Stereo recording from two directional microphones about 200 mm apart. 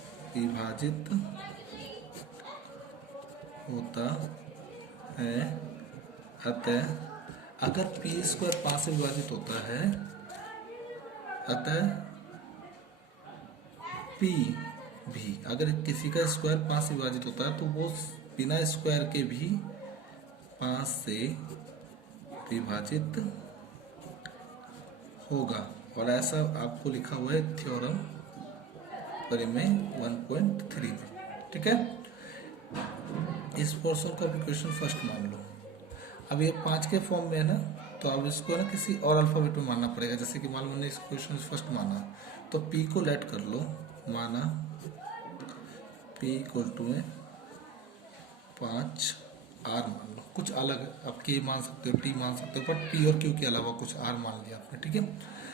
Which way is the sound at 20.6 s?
50° left (ahead or behind).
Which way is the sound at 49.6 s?
50° left (ahead or behind).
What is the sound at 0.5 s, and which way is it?
Speech, 55° left (ahead or behind).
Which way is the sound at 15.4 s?
50° left (ahead or behind).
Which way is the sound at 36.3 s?
45° left (ahead or behind).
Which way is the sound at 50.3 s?
45° left (ahead or behind).